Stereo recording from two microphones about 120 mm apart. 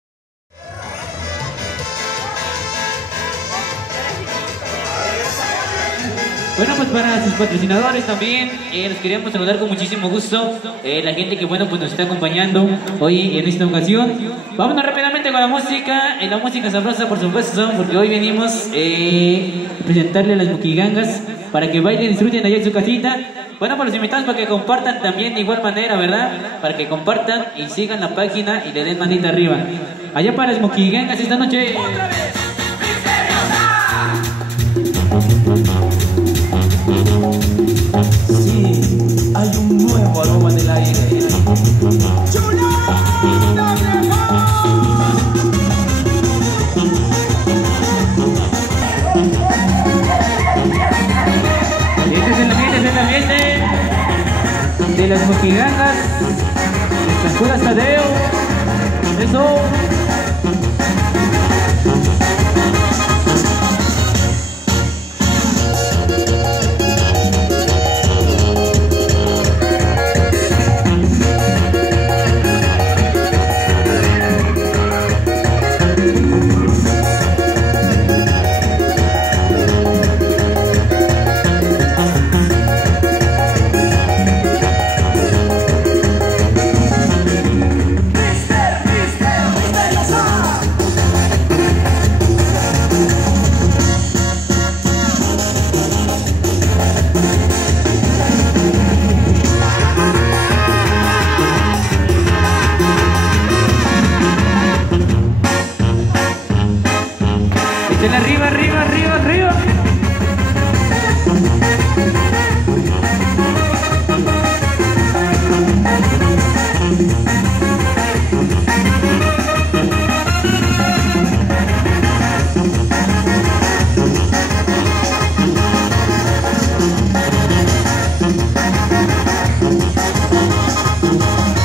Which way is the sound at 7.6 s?
50° left (ahead or behind).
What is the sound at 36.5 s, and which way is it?
Music, 40° left (ahead or behind).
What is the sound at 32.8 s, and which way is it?
Music, 40° left (ahead or behind).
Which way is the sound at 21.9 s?
45° left (ahead or behind).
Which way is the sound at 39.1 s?
30° left (ahead or behind).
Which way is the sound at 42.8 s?
45° left (ahead or behind).